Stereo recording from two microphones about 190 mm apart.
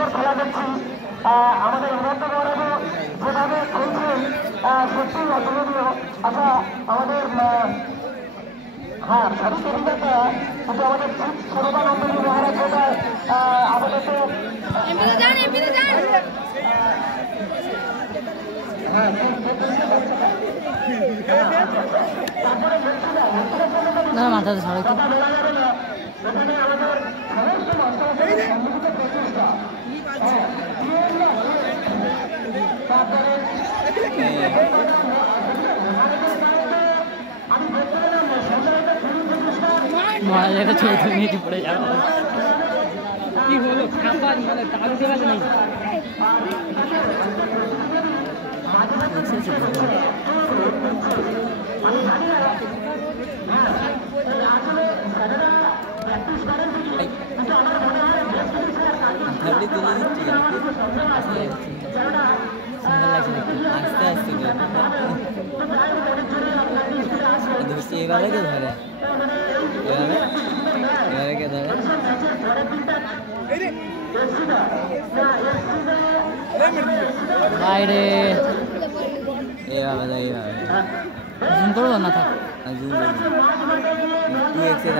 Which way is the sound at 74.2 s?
75° right (ahead or behind).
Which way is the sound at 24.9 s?
75° right (ahead or behind).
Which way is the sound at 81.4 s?
80° right.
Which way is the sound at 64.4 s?
75° right (ahead or behind).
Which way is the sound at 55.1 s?
70° right (ahead or behind).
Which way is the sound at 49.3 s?
70° right (ahead or behind).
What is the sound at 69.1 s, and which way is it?
Chatter, 75° right (ahead or behind).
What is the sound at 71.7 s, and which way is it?
Speech, 75° right (ahead or behind).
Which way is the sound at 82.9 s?
80° right.